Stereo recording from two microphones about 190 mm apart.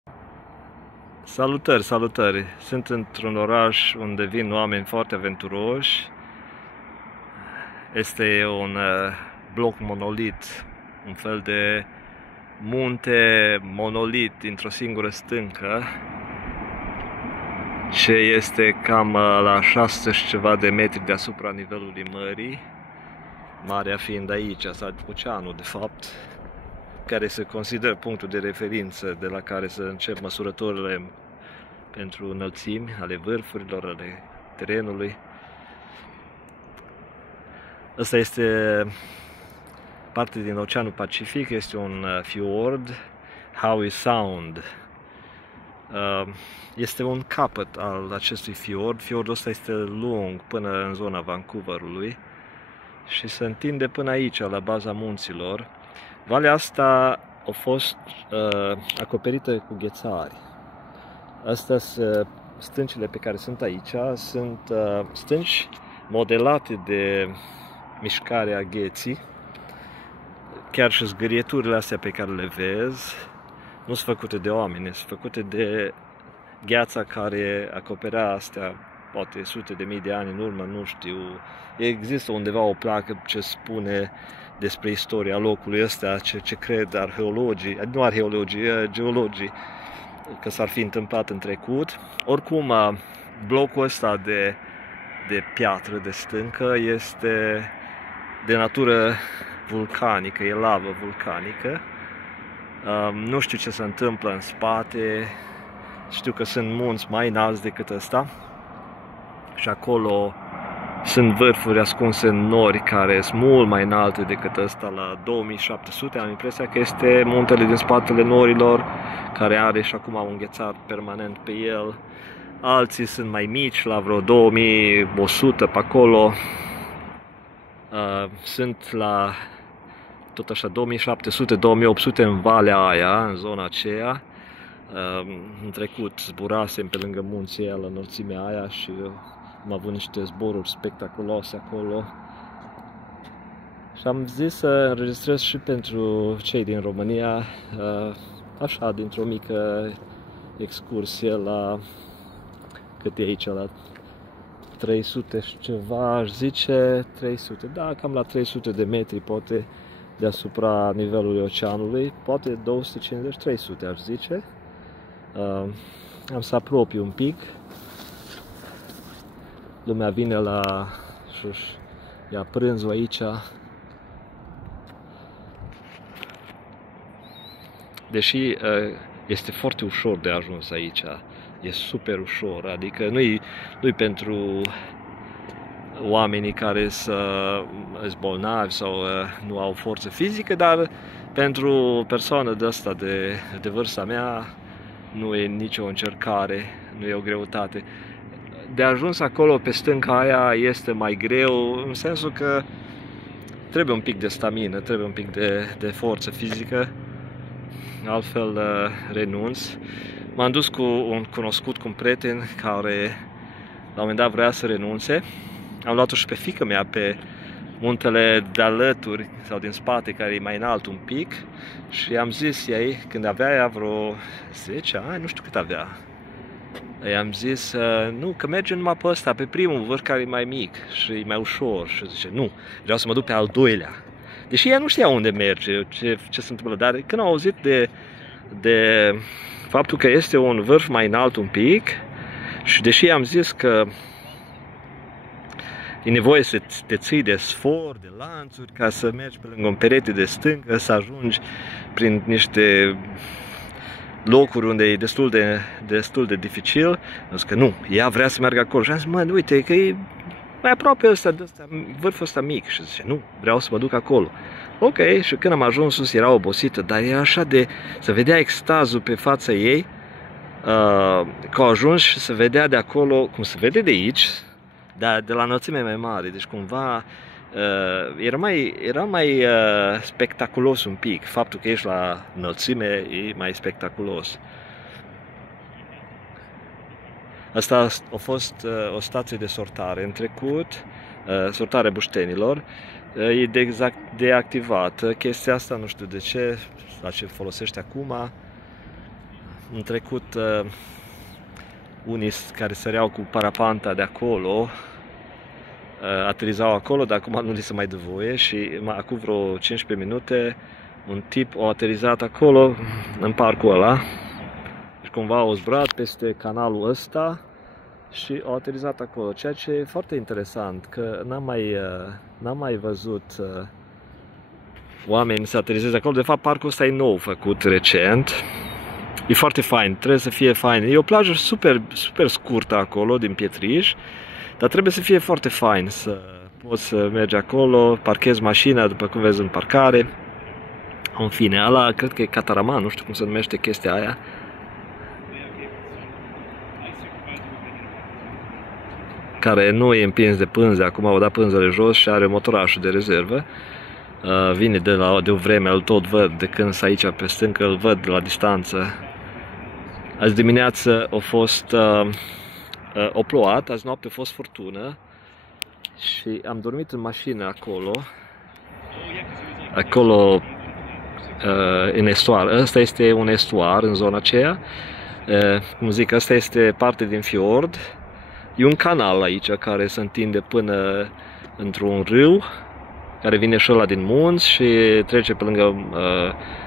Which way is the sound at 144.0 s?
15° left (ahead or behind).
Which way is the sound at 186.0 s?
10° right (ahead or behind).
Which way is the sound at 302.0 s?
10° right (ahead or behind).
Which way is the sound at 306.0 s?
15° right (ahead or behind).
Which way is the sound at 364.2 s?
5° right (ahead or behind).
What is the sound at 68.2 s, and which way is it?
Speech, 15° right (ahead or behind).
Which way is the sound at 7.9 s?
10° right (ahead or behind).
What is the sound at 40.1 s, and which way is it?
Speech, 15° right (ahead or behind).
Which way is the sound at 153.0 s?
20° left (ahead or behind).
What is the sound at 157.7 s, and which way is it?
Speech, 30° left (ahead or behind).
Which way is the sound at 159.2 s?
20° left (ahead or behind).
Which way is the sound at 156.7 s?
15° left (ahead or behind).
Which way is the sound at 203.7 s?
20° right (ahead or behind).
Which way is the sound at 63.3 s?
Centre (ahead or behind).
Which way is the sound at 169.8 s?
15° left (ahead or behind).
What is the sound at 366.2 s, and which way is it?
Speech, 15° left (ahead or behind).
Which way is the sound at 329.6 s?
5° left (ahead or behind).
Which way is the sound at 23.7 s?
20° right (ahead or behind).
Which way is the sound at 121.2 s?
20° right (ahead or behind).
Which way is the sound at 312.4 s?
5° right (ahead or behind).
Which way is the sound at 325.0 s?
10° left (ahead or behind).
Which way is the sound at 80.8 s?
20° right (ahead or behind).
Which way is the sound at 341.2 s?
10° right (ahead or behind).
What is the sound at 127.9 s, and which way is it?
Speech, centre (ahead or behind).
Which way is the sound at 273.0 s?
5° left (ahead or behind).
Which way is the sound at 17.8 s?
Centre (ahead or behind).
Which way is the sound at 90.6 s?
20° right (ahead or behind).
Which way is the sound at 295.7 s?
10° right (ahead or behind).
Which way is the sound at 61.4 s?
15° left (ahead or behind).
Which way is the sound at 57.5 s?
5° left (ahead or behind).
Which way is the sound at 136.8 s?
25° left (ahead or behind).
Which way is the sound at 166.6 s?
15° left (ahead or behind).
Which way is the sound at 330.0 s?
10° right (ahead or behind).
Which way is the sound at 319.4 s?
10° left (ahead or behind).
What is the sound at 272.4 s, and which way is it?
Speech, centre (ahead or behind).